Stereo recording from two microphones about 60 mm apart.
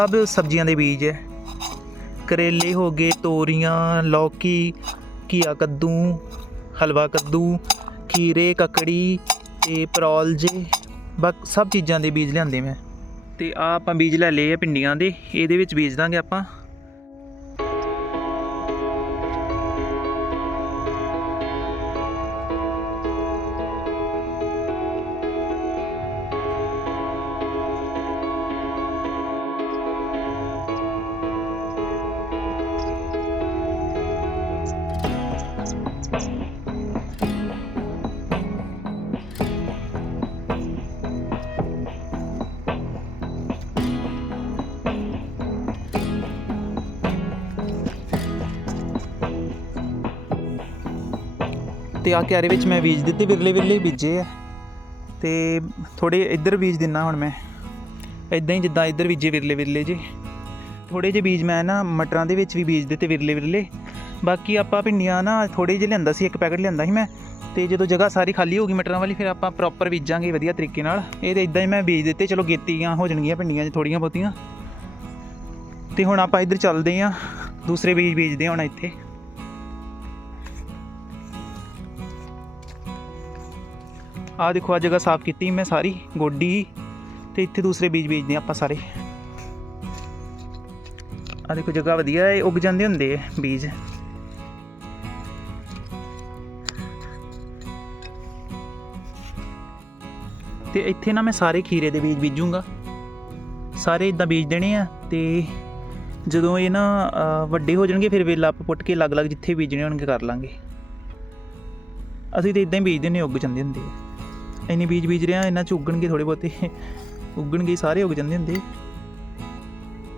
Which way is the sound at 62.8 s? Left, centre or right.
Right.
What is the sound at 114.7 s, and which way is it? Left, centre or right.
Speech, centre.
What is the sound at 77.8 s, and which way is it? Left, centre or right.
Speech, right.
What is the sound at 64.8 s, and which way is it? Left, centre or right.
Speech, right.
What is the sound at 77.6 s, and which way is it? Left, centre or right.
Speech, right.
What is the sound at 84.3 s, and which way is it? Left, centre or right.
Speech, right.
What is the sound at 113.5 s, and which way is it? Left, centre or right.
Speech, right.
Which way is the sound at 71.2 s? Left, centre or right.
Right.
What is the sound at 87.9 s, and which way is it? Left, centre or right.
Speech, right.